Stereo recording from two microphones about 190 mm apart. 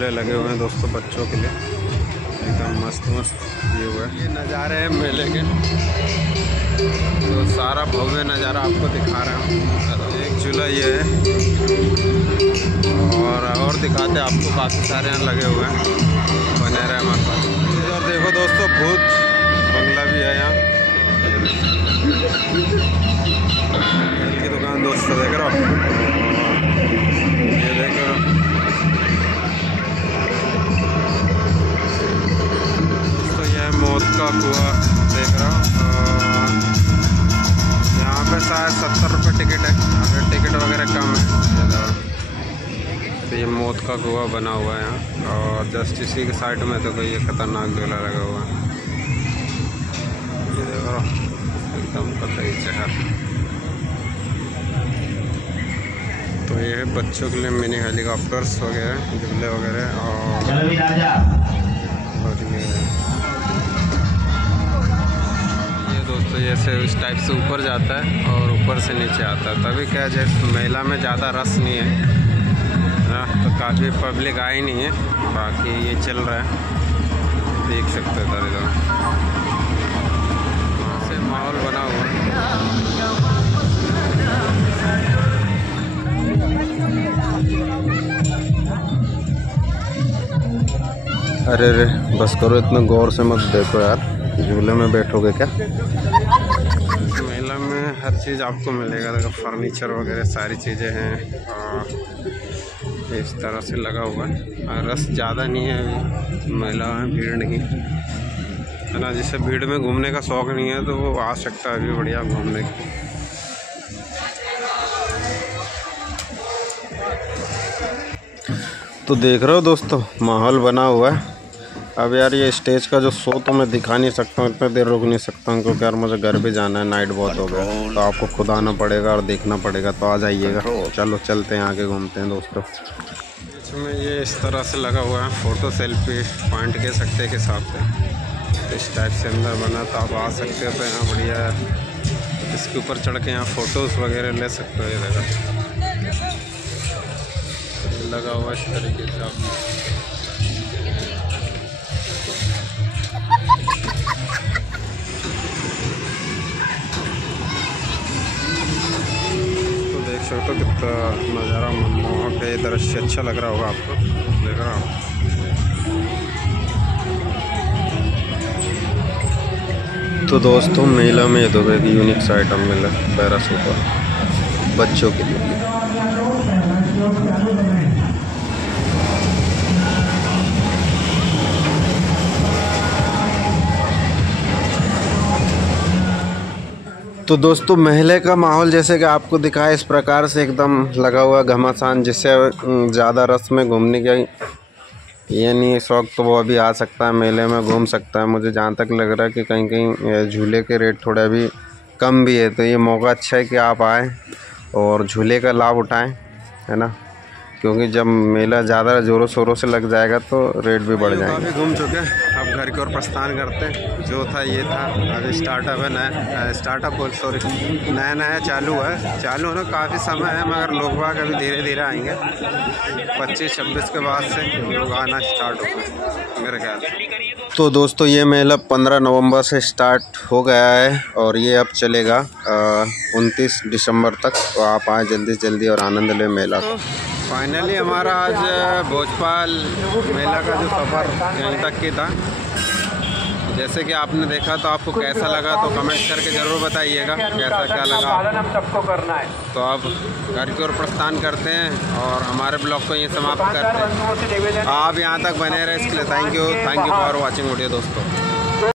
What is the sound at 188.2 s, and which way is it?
A man's voice, centre (ahead or behind).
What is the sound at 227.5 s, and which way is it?
A man's voice, 5° left (ahead or behind).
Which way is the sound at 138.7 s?
15° right (ahead or behind).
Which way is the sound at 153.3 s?
Centre (ahead or behind).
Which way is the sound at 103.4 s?
15° right (ahead or behind).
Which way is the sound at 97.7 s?
15° right (ahead or behind).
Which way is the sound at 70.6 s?
10° right (ahead or behind).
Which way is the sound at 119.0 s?
10° left (ahead or behind).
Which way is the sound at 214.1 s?
10° right (ahead or behind).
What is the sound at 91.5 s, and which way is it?
A man's voice, 10° left (ahead or behind).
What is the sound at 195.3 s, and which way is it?
A man's voice, 10° right (ahead or behind).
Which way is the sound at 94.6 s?
15° left (ahead or behind).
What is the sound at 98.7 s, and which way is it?
Speech, centre (ahead or behind).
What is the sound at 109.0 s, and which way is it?
Speech, 5° right (ahead or behind).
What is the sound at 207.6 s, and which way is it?
A man's voice, centre (ahead or behind).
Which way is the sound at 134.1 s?
Centre (ahead or behind).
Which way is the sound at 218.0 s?
10° right (ahead or behind).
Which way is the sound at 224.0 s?
10° right (ahead or behind).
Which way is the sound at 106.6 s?
Centre (ahead or behind).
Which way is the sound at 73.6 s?
15° right (ahead or behind).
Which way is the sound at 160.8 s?
Centre (ahead or behind).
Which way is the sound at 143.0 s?
Centre (ahead or behind).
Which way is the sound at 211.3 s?
20° right (ahead or behind).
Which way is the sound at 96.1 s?
Centre (ahead or behind).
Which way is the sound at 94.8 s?
5° left (ahead or behind).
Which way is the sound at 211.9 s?
10° right (ahead or behind).